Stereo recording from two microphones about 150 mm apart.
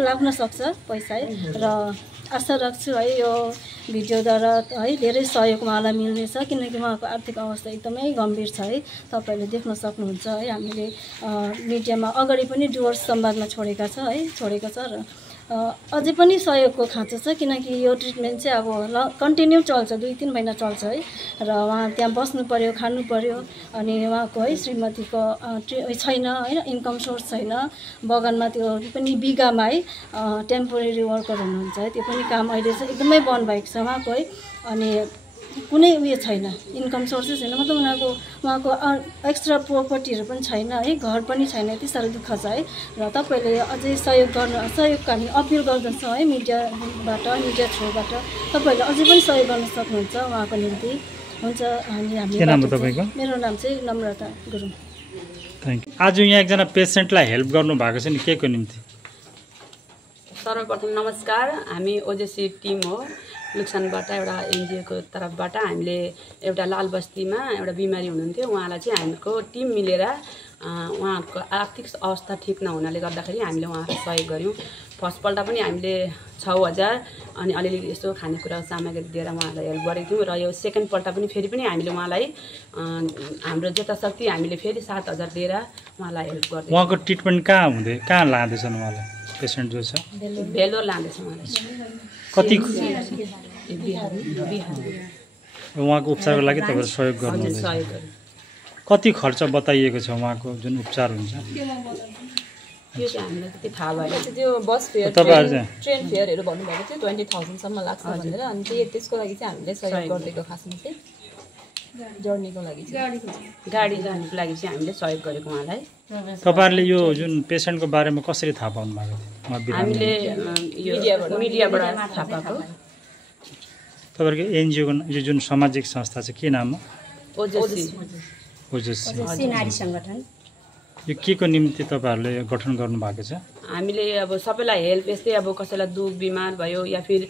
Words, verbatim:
लाग्न सक्छ पैसा है र आशा राख्छु है यो भिडियोद्वारा है धेरै सहयोग उहाँलाई मिल्नेछ किनकि उहाँको आर्थिक अवस्था एकदमै गम्भीर छ है तपाईले देख्न सक्नुहुन्छ है हामीले मिडियामा अगाडि पनि डुवर्स संवादमा छोडेका छ है छोडेको छ र अझै पनि सहयोगको खाँचो छ किनकि यो ट्रिटमेन्ट चाहिँ अब कन्टिन्यू चल्छ दुई तीन महिना चल्छ है र उहाँ त्यहाँ बस्नु पर्यो खानु पर्यो अनि उहाँको है श्रीमतीको छैन हैन इन्कम सोर्स छैन बगानमा त्यो पनि बिगामा है टेम्पोरेरी वर्कर हुनुहुन्छ है त्यो पनि काम अहिले चाहिँ एकदमै बन्द भएको छ उहाँको है अनि कुनै उयो छैन इन्कम सोर्सेस छैन मतलब उहाँको उहाँको एक्स्ट्रा प्रोपर्टीहरू पनि छैन है घर पनि छैन यति साह्रो दुःख छ है र तपाईले अझै सहयोग गर्न सहयोगका हामी अपिल गर्दछौँ है मिडियाबाट मिडिया थ्रुबाट तपाईले अझै पनि सहयोग गर्न सक्नुहुन्छ उहाँको निम्ति हुन्छ अनि हामी के नाम हो तपाईको मेरो नाम चाहिँ नम्रता गुरुङ थ्यांक यू आज यहाँ एकजना पेशेन्टलाई हेल्प गर्नु भएको छ नि के को निम्ति सर्वप्रथम नमस्कार हामी ओजेसी टिम हो लुक्सानबाट एउटा एनजिओ को तर्फबाट हामीले एउटा लाल बस्तीमा एउटा बिमारी हुनुहुन्थ्यो उहाँलाई चाहिँ हामीको टिम मिलेर उहाँको आर्थिक अवस्था ठीक नहुनाले गर्दाखेरि हामीले उहाँलाई सहयोग गर्यौं फर्स्टपल्ट पनि हामीले छ हजार अनि अलिअलि यस्तो खानेकुरा सामग्री दिएर उहाँलाई हेल्प गरेको थियौं र यो सेकेन्ड पल्ट पनि फेरि पनि हामीले उहाँलाई हाम्रो जताशक्ति हामीले फेरि सात हजार दिएर उहाँलाई हेल्प गर्दै उहाँको ट्रिटमेन्ट कहाँ हुँदै कहाँ लाँदैछन् उहाँलाई पेशेन्ट जो छ बेलोर लाँदैछ उहाँलाई कति उहाँको उपचारको लागि तपाईहरु सहयोग गर्नुहुन्छ कति खर्च बताइएको छ उहाँको जुन उपचार हुन्छ त्यो चाहिँ हामीलाई त्यति थाहा भएन त्यो बस फेयर ट्रेन फेयरहरु भन्नु भएको थियो ट्वेन्टी थाउजन्ड सम्म लाग्छ भनेर अनि त्यो त्यसको लागि चाहिँ हामीले सहयोग गर्दैको खासमा चाहिँ जर्नीको लागि चाहिँ गाडी जानको लागि चाहिँ हामीले सहयोग गरेको उहाँलाई तपाईहरुले यो जुन पेशेन्टको बारेमा कसरी थाहा पाउनु भएको थियो हामीले यो मिडियाबाट थाहा पाएको तपाईहरुको एनजिओ को यो जुन सामाजिक संस्था छ के नाम हो ओजेसी ओजेसी नारी संगठन यो के को निम्ति तपाईहरुले गठन गर्नु भएको छ हामीले अब सबैलाई हेल्प यस्तै अब कसैलाई दुख बिमार भयो या फिर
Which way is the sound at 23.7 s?
5° left (ahead or behind).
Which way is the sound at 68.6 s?
Centre (ahead or behind).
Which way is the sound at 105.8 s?
30° left (ahead or behind).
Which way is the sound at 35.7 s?
Centre (ahead or behind).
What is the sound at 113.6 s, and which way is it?
Speech, centre (ahead or behind).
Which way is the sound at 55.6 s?
Centre (ahead or behind).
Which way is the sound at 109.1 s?
30° left (ahead or behind).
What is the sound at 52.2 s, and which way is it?
Speech, centre (ahead or behind).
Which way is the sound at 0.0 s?
5° left (ahead or behind).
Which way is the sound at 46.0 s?
10° left (ahead or behind).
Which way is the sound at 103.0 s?
Centre (ahead or behind).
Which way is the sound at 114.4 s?
Centre (ahead or behind).